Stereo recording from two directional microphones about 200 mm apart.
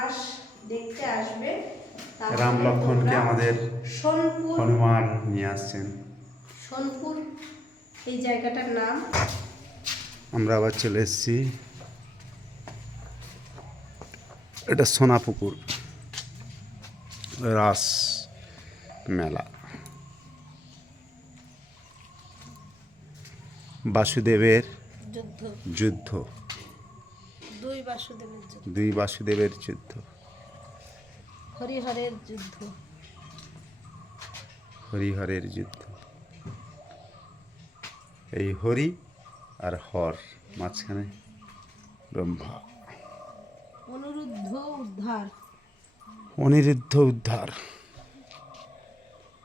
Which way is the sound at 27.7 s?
35° right (ahead or behind).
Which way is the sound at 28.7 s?
10° right (ahead or behind).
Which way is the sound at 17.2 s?
5° right (ahead or behind).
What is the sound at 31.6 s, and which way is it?
Speech, 15° left (ahead or behind).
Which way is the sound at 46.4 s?
10° right (ahead or behind).